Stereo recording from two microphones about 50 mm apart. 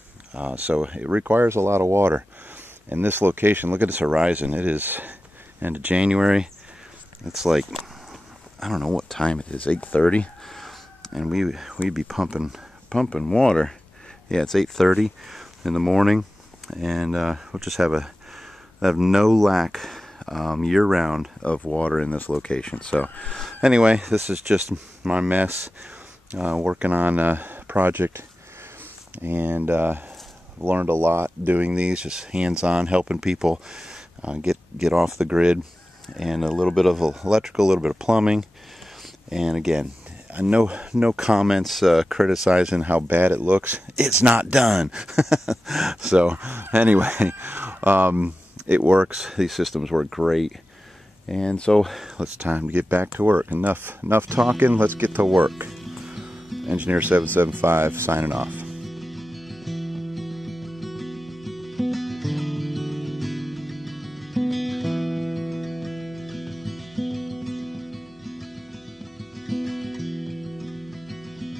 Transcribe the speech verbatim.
Uh, so it requires a lot of water. And this location, look at this horizon. It is end of January. It's like, I don't know what time it is, eight thirty. And we, we'd be pumping, pumping water. Yeah, it's eight thirty in the morning. And uh, we'll just have a have no lack um, year-round of water in this location. So anyway, this is just my mess, uh, working on a project, and uh, learned a lot doing these, just hands-on, helping people uh, get get off the grid, and a little bit of electrical, a little bit of plumbing. And again, no no comments uh, criticizing how bad it looks. It's not done. So anyway, um, it works. These systems work great. And so it's time to get back to work. Enough enough talking. Let's get to work. Engineer seven seven five signing off.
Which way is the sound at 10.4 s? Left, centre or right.
Centre.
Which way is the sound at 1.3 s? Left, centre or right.
Right.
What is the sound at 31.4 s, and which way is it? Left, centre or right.
Speech, right.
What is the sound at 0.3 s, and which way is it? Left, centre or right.
Speech, right.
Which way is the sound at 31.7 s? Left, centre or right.
Centre.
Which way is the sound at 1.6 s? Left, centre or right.
Right.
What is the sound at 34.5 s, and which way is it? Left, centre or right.
Speech, centre.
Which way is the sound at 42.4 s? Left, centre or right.
Right.